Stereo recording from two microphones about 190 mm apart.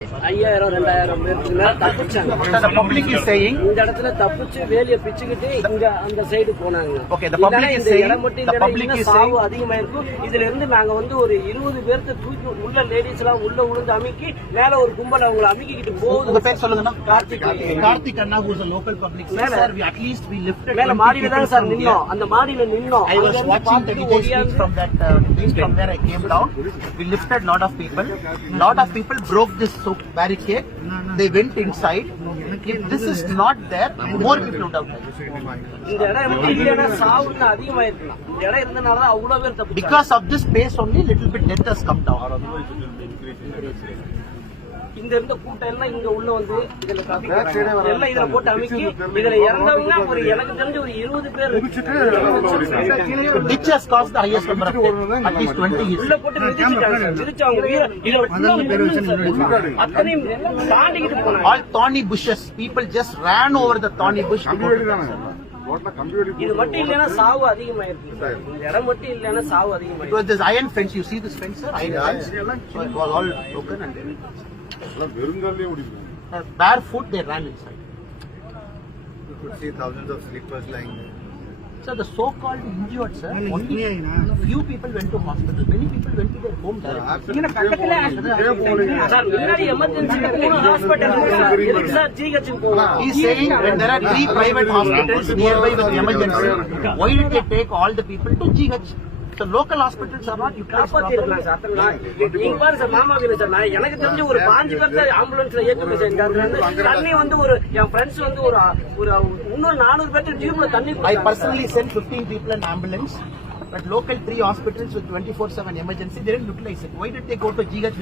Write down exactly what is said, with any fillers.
ஐயாயிரம் ரெண்டாயிரம் பேருக்கு தப்பிச்சாங்க. பப்ளிக் இஸ் சேயிங் இந்த இடத்துல தப்பிச்சு வேலையை பிச்சுக்கிட்டு இங்க அந்த சைடு போனாங்க. Okay, the public is saying the public is saying அதிகமா இருக்கும். இதுல இருந்து நாங்க வந்து ஒரு இருபது பேருக்கு தூக்கி உள்ள லேடிஸ் எல்லாம் உள்ள உளுந்து அமுக்கி மேல ஒரு கும்பல் அவங்களை அமுக்கிட்டு போகுது. உங்க பேர் சொல்லுங்க. கார்த்திக். கார்த்திக் அண்ணா who is a local public sir, we at least we lifted மேல மாடியில தான் சார் நின்னோம். அந்த மாடியில நின்னோம். I was watching the details from that uh, from there I came down. We lifted lot of people. Lot of people broke this so barricade. They went inside. If this is not there, more people would have died. Because of this space only, little bit death has come down. இந்த இருந்த கூட்டம் எல்லாம் இங்க உள்ள வந்து இதுல இதுல போட்டு அமைக்கி இதுல இறந்தவங்க ஒரு எனக்கு தெரிஞ்ச ஒரு இருபது பேர் teaches cost the highest number of at least twenty உள்ள போட்டு மிதிச்சிட்டாங்க. மிதிச்சவங்க இதுல அத்தனையும் தாண்டிக்கிட்டு போனாங்க. all thorny bushes, people just ran over the thorny bush. இது மட்டும் இல்லனா சாவு அதிகமாயிருக்கு சார். இந்த இடம் மட்டும் இல்லனா சாவு அதிகமாயிருக்கு. It was this iron fence, you see this fence sir, iron fence, so it was all broken and வெறுங்காலே ஓடிட்டாங்க. Barefoot they ran inside. You could see thousands of slippers lying there. So the so-called injured sir, only few people went to hospital. Many people went to their home directly. இங்க பக்கத்துல sir முன்னாடி emergency போன hospital sir எதுக்கு sir GH போறோம்? He is saying when there are three private hospitals nearby with emergency, why did they take all the people to G H? The local hospitals are not utilized properly. நீங்க பாரு sir மாமா வீல sir நான் எனக்கு தெரிஞ்ச ஒரு பாஞ்சு பேர் ஆம்புலன்ஸ்ல ஏத்துமே sir. தண்ணி வந்து ஒரு என் ஃப்ரெண்ட்ஸ் வந்து ஒரு ஒரு இன்னொரு நானூறு பேர் டியூப்ல தண்ணி. I personally sent fifteen people in ambulance, but local three hospitals with twenty four seven emergency they didn't utilize it. Why did they go to G H?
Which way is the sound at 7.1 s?
10° right (ahead or behind).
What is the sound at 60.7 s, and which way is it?
A man's voice, 40° left (ahead or behind).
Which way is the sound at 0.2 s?
45° left (ahead or behind).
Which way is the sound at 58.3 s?
45° right (ahead or behind).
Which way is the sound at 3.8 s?
50° left (ahead or behind).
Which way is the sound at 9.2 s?
35° left (ahead or behind).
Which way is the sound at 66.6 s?
40° left (ahead or behind).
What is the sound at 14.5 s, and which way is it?
Speech, 45° left (ahead or behind).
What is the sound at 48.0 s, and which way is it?
A man's voice, 40° left (ahead or behind).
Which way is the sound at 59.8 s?
50° left (ahead or behind).